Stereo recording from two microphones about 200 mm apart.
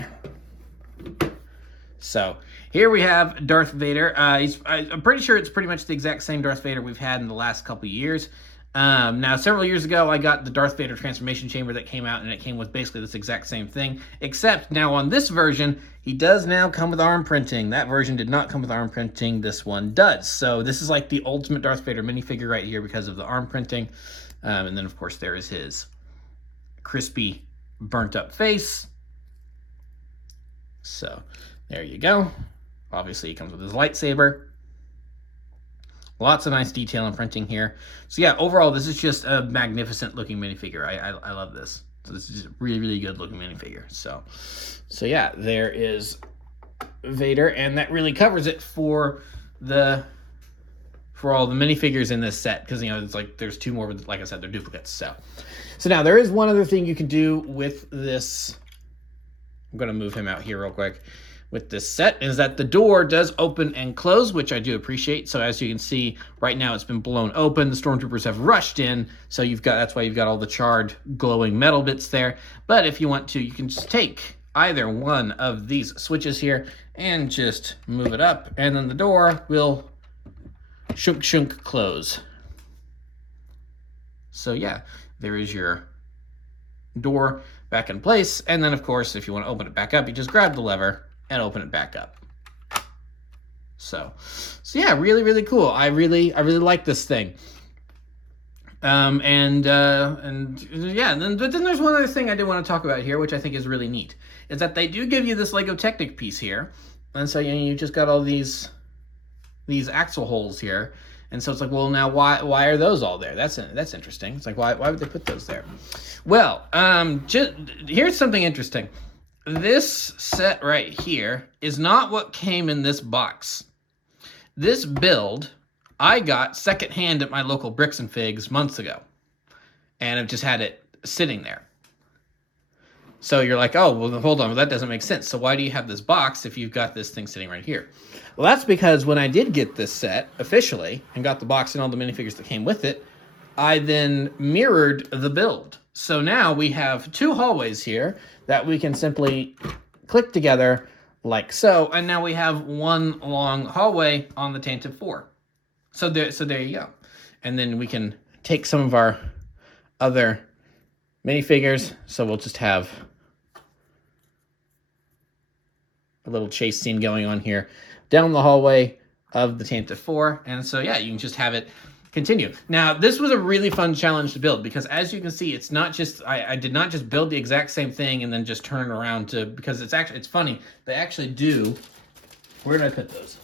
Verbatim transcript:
So here we have Darth Vader. Uh, he's, I'm pretty sure it's pretty much the exact same Darth Vader we've had in the last couple of years. Um, now, several years ago, I got the Darth Vader Transformation Chamber that came out, and it came with basically this exact same thing, except now on this version, he does now come with arm printing. That version did not come with arm printing. This one does. So this is like the ultimate Darth Vader minifigure right here because of the arm printing. Um, and then, of course, there is his crispy, burnt-up face. So there you go. Obviously, he comes with his lightsaber. Lots of nice detail and printing here. So yeah, overall, this is just a magnificent looking minifigure. I, I, I love this. So this is a really, really good looking minifigure. So, so yeah, there is Vader, and that really covers it for the for all the minifigures in this set, because, you know, it's like there's two more, but like I said, they're duplicates. So, so now there is one other thing you can do with this. I'm gonna move him out here real quick. With this set is that the door does open and close, which I do appreciate. So as you can see, right now it's been blown open. The stormtroopers have rushed in. So you've got, that's why you've got all the charred glowing metal bits there. But if you want to, you can just take either one of these switches here and just move it up. And then the door will shunk shunk close. So yeah, there is your door back in place. And then of course, if you want to open it back up, you just grab the lever and open it back up. So, so yeah, really, really cool. I really, I really like this thing. Um, and, uh, and yeah, and then, but then there's one other thing I did want to talk about here, which I think is really neat, is that they do give you this Lego Technic piece here. And so, you know, you just got all these, these axle holes here. And so it's like, well, now why, why are those all there? That's, that's interesting. It's like, why, why would they put those there? Well, um, just, here's something interesting. This set right here is not what came in this box. This build I got secondhand at my local Bricks and Figs months ago, and I've just had it sitting there. So you're like, oh, well, hold on, well, that doesn't make sense. So why do you have this box if you've got this thing sitting right here? Well, that's because when I did get this set officially and got the box and all the minifigures that came with it, I then mirrored the build. So now we have two hallways here that we can simply click together like so. And now we have one long hallway on the Tantive four. So there, so there you go. And then we can take some of our other minifigures. So we'll just have a little chase scene going on here down the hallway of the Tantive four. And so, yeah, you can just have it continue. Now, this was a really fun challenge to build because, as you can see, it's not just, I, I did not just build the exact same thing and then just turn it around to, because it's actually, it's funny, they actually do, where did I put those?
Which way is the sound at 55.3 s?
Centre (ahead or behind).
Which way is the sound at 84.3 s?
15° left (ahead or behind).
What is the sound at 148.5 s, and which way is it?
Speech, centre (ahead or behind).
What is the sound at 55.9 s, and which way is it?
Speech, centre (ahead or behind).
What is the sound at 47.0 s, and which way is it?
Speech, 50° left (ahead or behind).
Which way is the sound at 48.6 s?
15° left (ahead or behind).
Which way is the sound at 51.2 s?
10° left (ahead or behind).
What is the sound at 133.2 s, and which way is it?
Speech, 5° left (ahead or behind).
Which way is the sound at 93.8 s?
20° left (ahead or behind).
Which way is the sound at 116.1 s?
15° left (ahead or behind).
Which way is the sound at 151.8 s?
10° left (ahead or behind).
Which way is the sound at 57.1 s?
10° left (ahead or behind).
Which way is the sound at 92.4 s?
Centre (ahead or behind).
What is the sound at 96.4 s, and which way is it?
Speech, centre (ahead or behind).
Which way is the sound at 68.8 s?
10° left (ahead or behind).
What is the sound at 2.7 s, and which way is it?
Speech, 10° left (ahead or behind).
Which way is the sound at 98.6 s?
10° left (ahead or behind).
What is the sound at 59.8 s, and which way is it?
Speech, 5° left (ahead or behind).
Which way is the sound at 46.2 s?
5° left (ahead or behind).